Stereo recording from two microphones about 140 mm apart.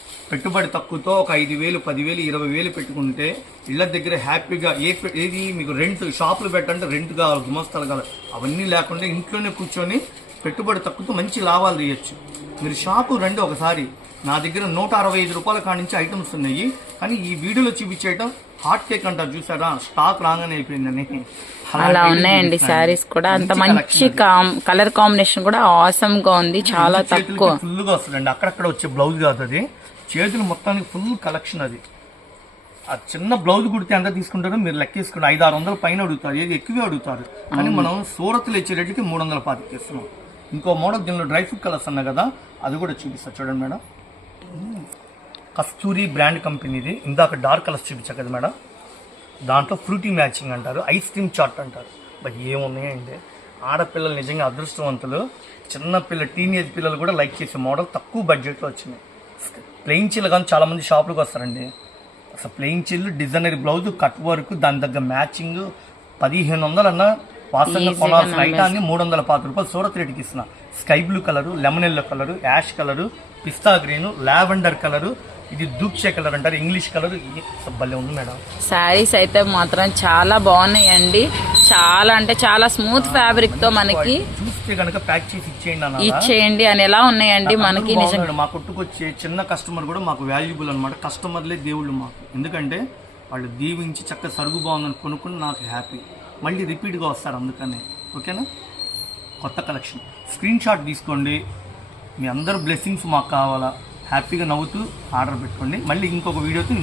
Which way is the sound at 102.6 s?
25° right (ahead or behind).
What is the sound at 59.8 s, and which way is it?
A man's voice, 15° right (ahead or behind).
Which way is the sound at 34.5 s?
10° right (ahead or behind).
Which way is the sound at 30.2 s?
10° right (ahead or behind).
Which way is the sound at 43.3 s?
5° right (ahead or behind).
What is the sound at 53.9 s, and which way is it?
Speech, 35° right (ahead or behind).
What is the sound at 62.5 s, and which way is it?
A man's voice, 20° right (ahead or behind).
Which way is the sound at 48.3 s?
Centre (ahead or behind).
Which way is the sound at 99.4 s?
15° right (ahead or behind).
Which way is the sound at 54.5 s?
10° right (ahead or behind).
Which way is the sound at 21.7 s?
10° right (ahead or behind).